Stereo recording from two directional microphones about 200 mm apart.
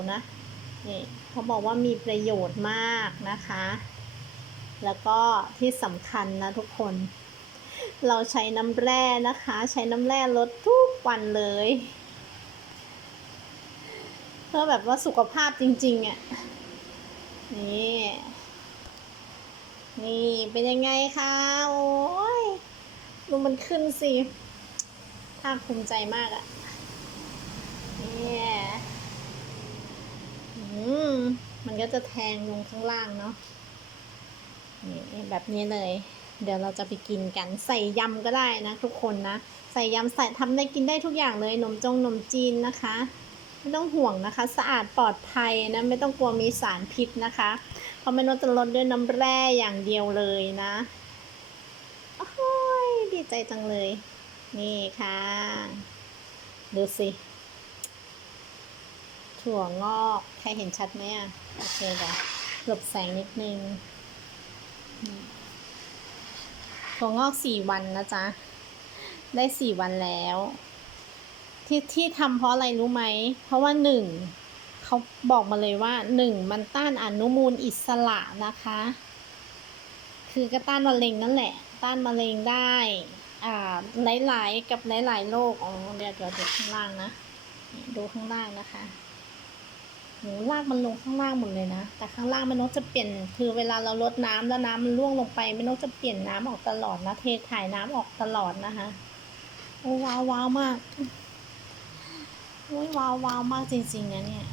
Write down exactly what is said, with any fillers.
นะนี่เขาบอกว่ามีประโยชน์มากนะคะแล้วก็ที่สำคัญนะทุกคนเราใช้น้ำแร่นะคะใช้น้ำแร่ลดทุกวันเลยเพื่อแบบว่าสุขภาพจริงๆอ่ะนี่นี่เป็นยังไงคะโอ้ยดูมันขึ้นสิภาคภูมิใจมากอ่ะนี่อืมมันก็จะแทงลงข้างล่างเนาะนี่แบบนี้เลยเดี๋ยวเราจะไปกินกันใส่ยำก็ได้นะทุกคนนะใส่ยำใส่ทำได้กินได้ทุกอย่างเลยนมจงนมจีนนะคะไม่ต้องห่วงนะคะสะอาดปลอดภัยนะไม่ต้องกลัวมีสารพิษนะคะเพราะแม่นกจะลดด้วยน้ำแร่อย่างเดียวเลยนะโอ้ยดีใจจังเลยนี่ค่ะดูสิถั่วงอกใครเห็นชัดไหมอ่ะโอเคเดี๋ยวหลบแสงนิดนึงถั่วงอกสี่วันนะจ๊ะได้สี่วันแล้วที่ที่ทำเพราะอะไรรู้ไหมเพราะว่าหนึ่งเขาบอกมาเลยว่าหนึ่งมันต้านอนุมูลอิสระนะคะคือก็ต้านมะเร็งนั่นแหละต้านมะเร็งได้อ่าหลายๆกับหลายๆโรคอ๋อเดี๋ยวเดี๋ยวดูข้างล่างนะดูข้างล่างนะคะหนูลากมันลงข้างล่างหมดเลยนะแต่ข้างล่างมันนกจะเปลี่ยนคือเวลาเราลดน้ำแล้วน้ำมันร่วงลงไปมันนกจะเปลี่ยนน้ำออกตลอดนะเทถ่ายน้ำออกตลอดนะคะโอ้ว้าวว้าวมากโอ้ยว้าวว้าวมากจริงๆนะเนี่ย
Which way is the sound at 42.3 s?
10° right (ahead or behind).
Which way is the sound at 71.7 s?
15° right (ahead or behind).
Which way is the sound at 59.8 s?
15° right (ahead or behind).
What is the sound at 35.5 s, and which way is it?
A woman's voice, 5° right (ahead or behind).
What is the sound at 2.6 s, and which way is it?
Speech, 5° right (ahead or behind).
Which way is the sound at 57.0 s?
15° right (ahead or behind).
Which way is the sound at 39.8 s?
10° right (ahead or behind).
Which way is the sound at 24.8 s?
15° right (ahead or behind).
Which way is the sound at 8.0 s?
10° right (ahead or behind).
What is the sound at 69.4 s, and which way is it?
Speech, 10° right (ahead or behind).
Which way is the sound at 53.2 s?
10° right (ahead or behind).